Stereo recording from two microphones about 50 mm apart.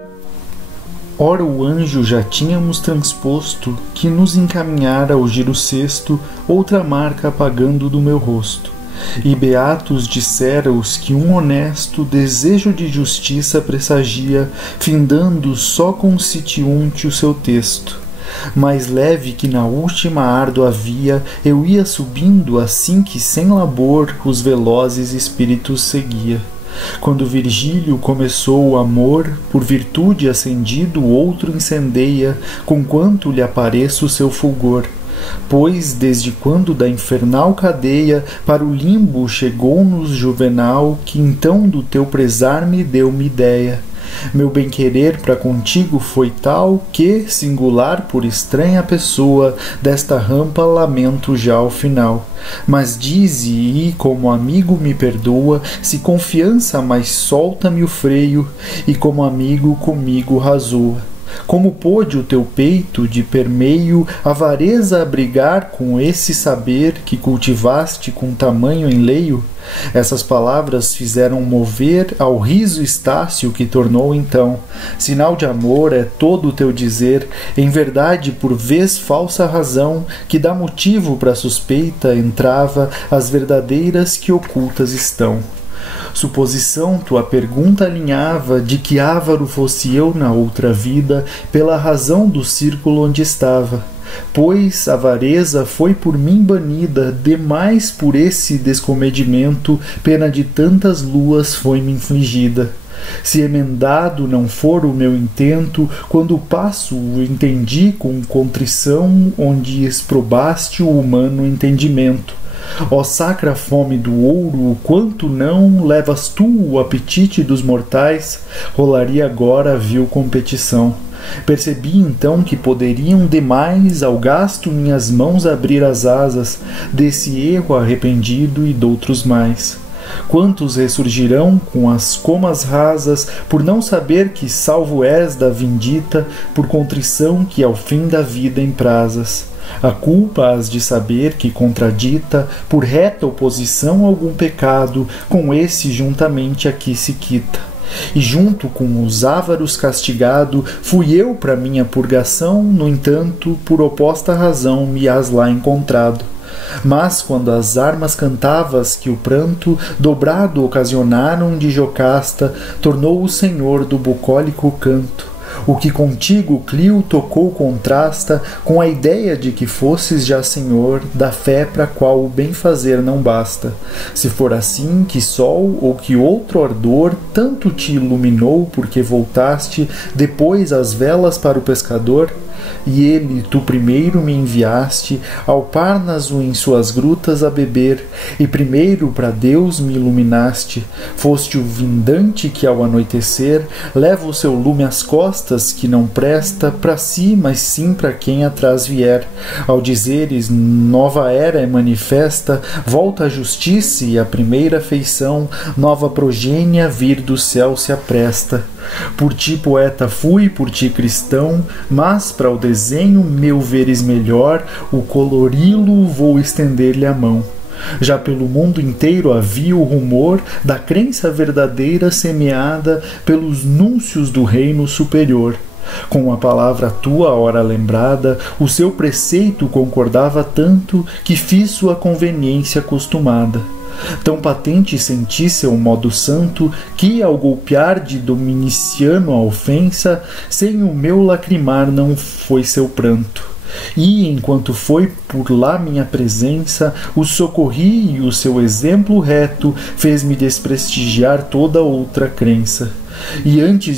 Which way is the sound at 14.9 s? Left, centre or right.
Centre.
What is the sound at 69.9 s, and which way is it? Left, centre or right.
Speech, centre.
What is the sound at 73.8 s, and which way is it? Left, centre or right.
Speech, right.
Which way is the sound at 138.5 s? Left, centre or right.
Centre.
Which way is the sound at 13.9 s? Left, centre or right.
Right.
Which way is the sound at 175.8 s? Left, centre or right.
Centre.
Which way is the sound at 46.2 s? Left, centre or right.
Centre.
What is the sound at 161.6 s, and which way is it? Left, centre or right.
Speech, centre.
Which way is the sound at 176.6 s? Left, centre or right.
Right.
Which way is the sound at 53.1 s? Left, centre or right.
Centre.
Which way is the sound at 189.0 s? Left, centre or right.
Right.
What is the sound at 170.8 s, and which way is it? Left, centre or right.
Speech, right.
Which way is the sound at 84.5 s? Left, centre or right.
Centre.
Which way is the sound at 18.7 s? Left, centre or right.
Centre.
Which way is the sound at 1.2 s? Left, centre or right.
Centre.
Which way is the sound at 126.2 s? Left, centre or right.
Centre.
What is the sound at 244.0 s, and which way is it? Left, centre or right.
Speech, centre.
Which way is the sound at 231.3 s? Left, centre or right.
Centre.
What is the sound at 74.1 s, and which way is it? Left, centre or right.
Speech, centre.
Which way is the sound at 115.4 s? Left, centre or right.
Centre.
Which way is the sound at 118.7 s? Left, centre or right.
Right.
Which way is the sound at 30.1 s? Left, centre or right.
Centre.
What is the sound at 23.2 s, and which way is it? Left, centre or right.
Speech, centre.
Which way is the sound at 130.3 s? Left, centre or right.
Centre.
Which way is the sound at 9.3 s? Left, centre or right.
Centre.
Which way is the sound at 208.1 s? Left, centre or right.
Centre.